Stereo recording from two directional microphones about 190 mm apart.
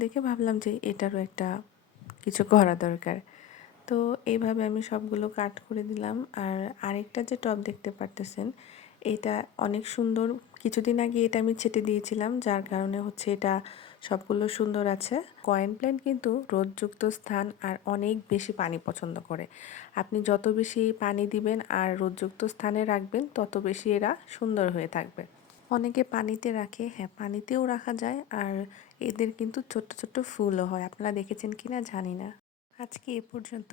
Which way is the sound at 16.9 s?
40° left (ahead or behind).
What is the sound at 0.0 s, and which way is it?
Speech, 40° left (ahead or behind).